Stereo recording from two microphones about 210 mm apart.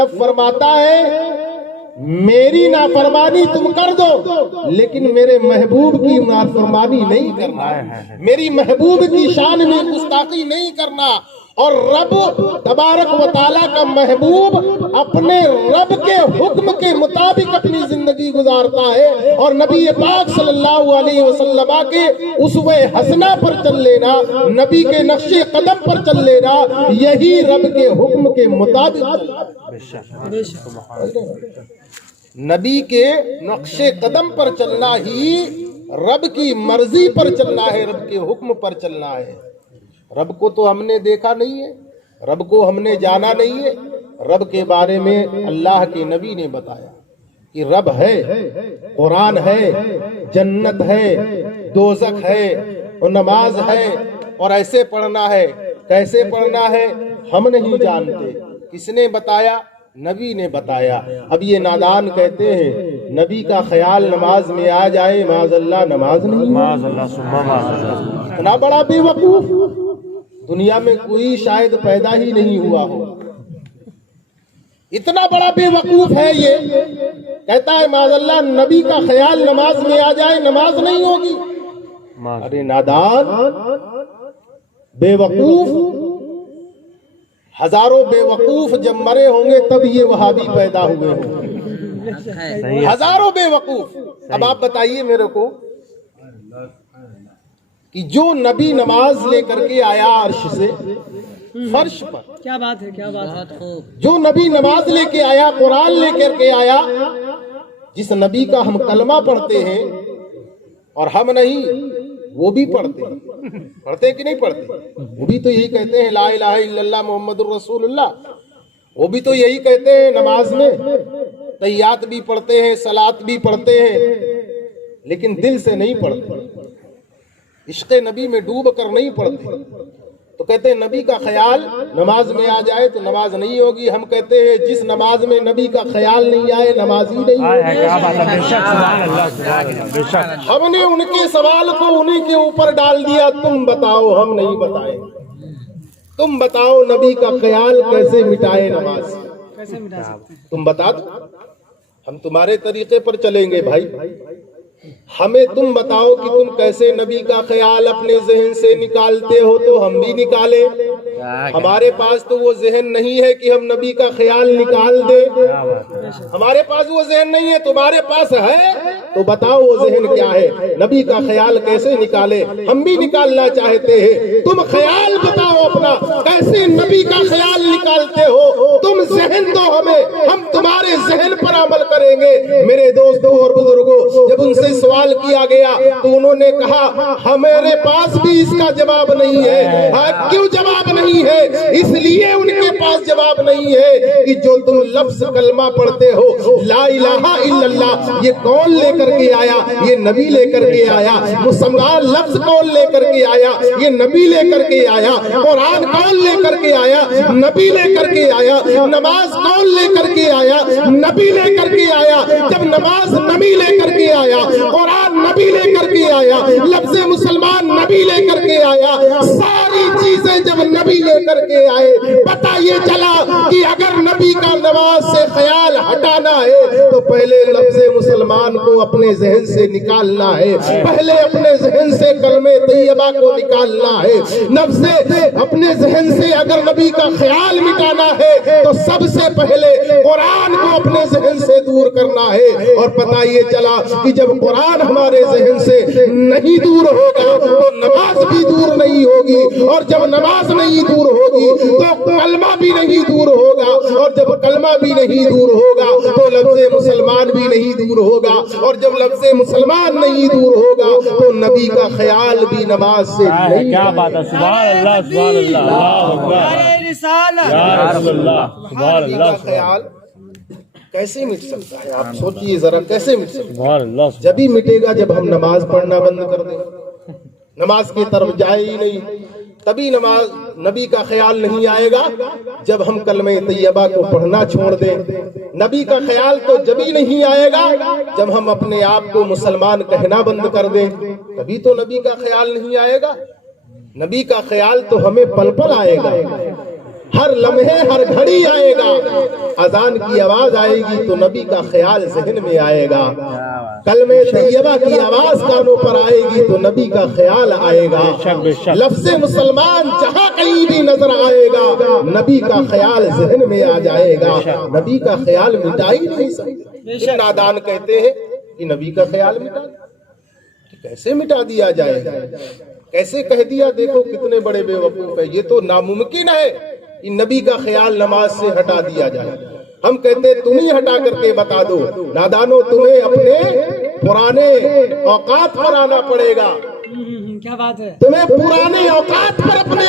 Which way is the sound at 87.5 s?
30° left (ahead or behind).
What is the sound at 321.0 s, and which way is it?
A man's voice, 30° left (ahead or behind).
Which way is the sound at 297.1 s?
30° left (ahead or behind).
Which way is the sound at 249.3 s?
35° left (ahead or behind).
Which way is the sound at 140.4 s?
30° left (ahead or behind).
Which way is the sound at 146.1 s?
30° left (ahead or behind).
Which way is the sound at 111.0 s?
30° left (ahead or behind).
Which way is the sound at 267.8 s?
5° left (ahead or behind).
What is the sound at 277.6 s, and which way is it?
A man's voice, 30° left (ahead or behind).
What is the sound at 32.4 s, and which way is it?
A man's voice, 30° left (ahead or behind).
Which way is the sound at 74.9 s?
30° left (ahead or behind).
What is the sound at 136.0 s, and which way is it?
A man's voice, 30° left (ahead or behind).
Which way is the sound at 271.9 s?
35° left (ahead or behind).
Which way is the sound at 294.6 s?
30° left (ahead or behind).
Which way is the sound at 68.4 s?
30° left (ahead or behind).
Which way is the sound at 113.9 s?
35° left (ahead or behind).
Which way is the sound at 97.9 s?
30° left (ahead or behind).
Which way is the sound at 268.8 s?
30° left (ahead or behind).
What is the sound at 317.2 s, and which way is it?
A man's voice, 30° left (ahead or behind).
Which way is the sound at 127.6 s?
30° left (ahead or behind).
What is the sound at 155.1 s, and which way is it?
A man's voice, 35° left (ahead or behind).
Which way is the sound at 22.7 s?
30° left (ahead or behind).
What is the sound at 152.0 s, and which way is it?
A man's voice, 30° left (ahead or behind).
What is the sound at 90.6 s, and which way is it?
A man's voice, 30° left (ahead or behind).